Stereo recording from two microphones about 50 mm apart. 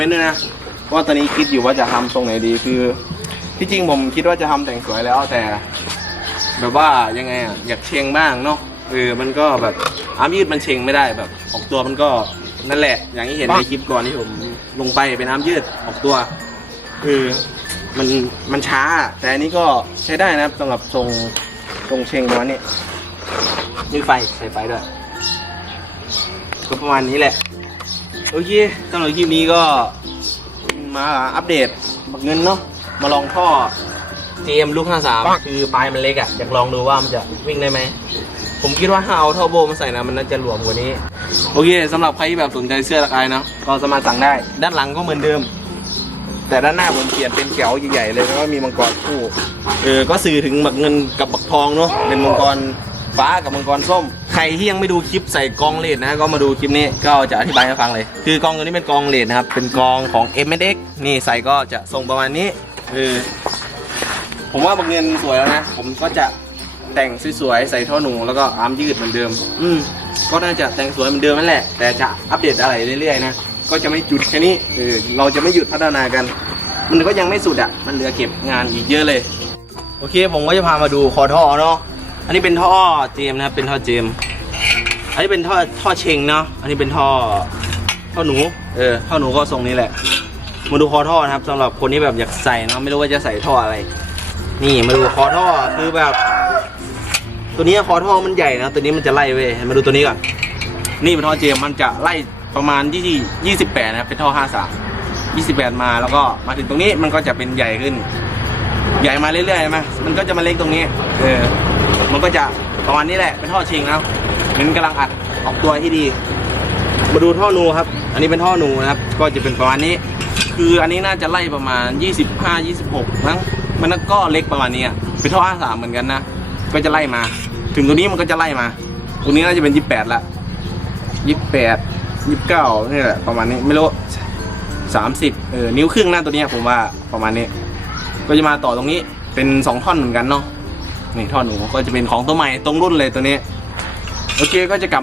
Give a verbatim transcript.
เป็นด้วยนะว่าตอนนี้คิดอยู่ว่าจะทำทรงไหนดีคือที่จริงผมคิดว่าจะทำแต่งสวยแล้วแต่แบบว่ายังไงอ่ะอยากเชงบ้างเนาะเออมันก็แบบอาร์มยืดมันเชงไม่ได้แบบออกตัวมันก็นั่นแหละอย่างที่เห็นในคลิปก่อนที่ผมลงไปเป็นอาร์มยืดออกตัวคือมันมันช้าแต่อันนี้ก็ใช้ได้นะครับสำหรับทรงทรงเชงประมาณนี้มีไฟใส่ไฟด้วยก็ประมาณนี้แหละโอเคสำหรับคลิปนี้ก็มาอัปเดตบักเงินเนาะมาลองท่อ เจ เอ็ม ลูกห้าสามคือปลายมันเล็กอ่ะอยากลองดูว่ามันจะวิ่งได้ไหมผมคิดว่าถ้าเอาท่อโบมาใส่นะมันน่าจะหลวมกว่านี้โอเคสำหรับใครที่แบบสนใจเสื้อตะกายนะก็สามารถสั่งได้ด้านหลังก็เหมือนเดิมแต่ด้านหน้าผมเปลี่ยนเป็นแก้วใหญ่ๆเลยแล้วก็มีมังกรคู่เออก็สื่อถึงบักเงินกับบักทองเนาะเป็นมังกรฟ้ากับมังกรส้มใครที่ยังไม่ดูคลิปใส่กองเลดนะก็มาดูคลิปนี้ก็จะอธิบายให้ฟังเลยคือกองตัวนี้เป็นกองเลดนะครับเป็นกองของ เอ็ม เอส เอ็กซ์ นี่ใส่ก็จะทรงประมาณนี้เออผมว่าบักเงินสวยแล้วนะผมก็จะแต่งสวยๆใส่ท่อหนูแล้วก็อาร์มยืดเหมือนเดิมอืมก็น่าจะแต่งสวยเหมือนเดิมนั่นแหละแต่จะอัปเดตอะไรเรื่อยๆนะก็จะไม่หยุดแค่นี้เออเราจะไม่หยุดพัฒนากันมันก็ยังไม่สุดอ่ะมันเหลือเก็บงานอีกเยอะเลยโอเคผมก็จะพามาดูคอท่อเนาะอันนี้เป็นท่อเจมนะครับเป็นท่อเจมอันนี้เป็นท่อท่อเชงเนาะอันนี้เป็นท่อท่อหนูเออท่อหนูก็ทรงนี้แหละมาดูคอท่อนะครับสำหรับคนที่แบบอยากใส่เนาะไม่รู้ว่าจะใส่ท่ออะไรนี่มาดูคอท่อคือแบบตัวนี้คอท่อมันใหญ่นะตัวนี้มันจะไล่เว้ยมาดูตัวนี้ก่อนนี่เป็นท่อเจมมันจะไล่ประมาณที่ยี่สิบแปดนะครับเป็นท่อห้าสามยี่สิบแปดมาแล้วก็มาถึงตรงนี้มันก็จะเป็นใหญ่ขึ้นใหญ่มาเรื่อยๆใช่ไหมมันก็จะมาเล็กตรงนี้เออมันก็จะประมาณนี้แหละเป็นท่อเชงแล้วมันกำลังอัดออกตัวที่ดีมาดูท่อนูครับอันนี้เป็นท่อนูนะครับก็จะเป็นประมาณนี้คืออันนี้น่าจะไล่ประมาณยี่สิบห้า ยี่สิบหกมั้งมันก็เล็กประมาณนี้เป็นท่อห้าสามเหมือนกันนะก็จะไล่มาถึงตัวนี้มันก็จะไล่มาตรงนี้น่าจะเป็นยี่สิบแปดละยี่สิบแปด ยี่สิบเก้านี่แหละประมาณนี้ไม่รู้สามสิบเออนิ้วครึ่งหน้าตัวนี้ผมว่าประมาณนี้ก็จะมาต่อตรงนี้เป็นสองท่อนเหมือนกันเนาะนี่ท่อนหนูก็จะเป็นของตัวใหม่ตรงรุ่นเลยตัวนี้โอเคก็จะกลับ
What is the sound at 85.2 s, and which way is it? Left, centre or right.
Speech, centre.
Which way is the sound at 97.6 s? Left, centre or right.
Centre.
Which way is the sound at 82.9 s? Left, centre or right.
Centre.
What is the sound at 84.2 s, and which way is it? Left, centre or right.
Cutlery, left.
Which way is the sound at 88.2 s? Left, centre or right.
Left.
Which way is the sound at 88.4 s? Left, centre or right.
Centre.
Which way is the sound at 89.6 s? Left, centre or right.
Centre.